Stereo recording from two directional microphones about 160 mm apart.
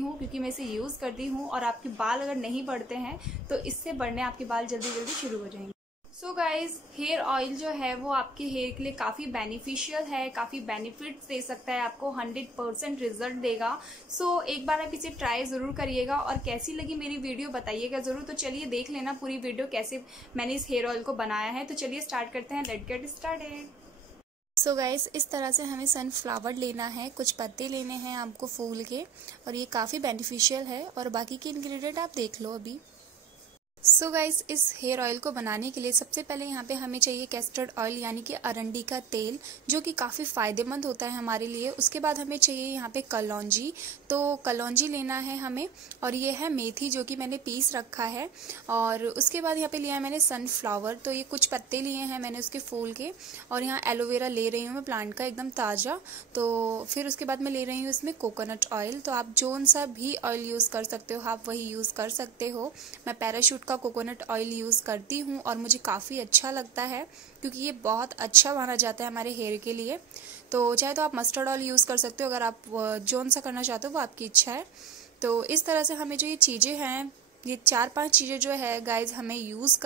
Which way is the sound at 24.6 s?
20° right (ahead or behind).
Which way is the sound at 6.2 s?
5° right (ahead or behind).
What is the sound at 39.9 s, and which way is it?
A woman's voice, 15° right (ahead or behind).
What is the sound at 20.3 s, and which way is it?
A woman's voice, 5° right (ahead or behind).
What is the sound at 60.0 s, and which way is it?
A woman's voice, 15° right (ahead or behind).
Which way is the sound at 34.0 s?
15° right (ahead or behind).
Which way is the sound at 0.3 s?
Centre (ahead or behind).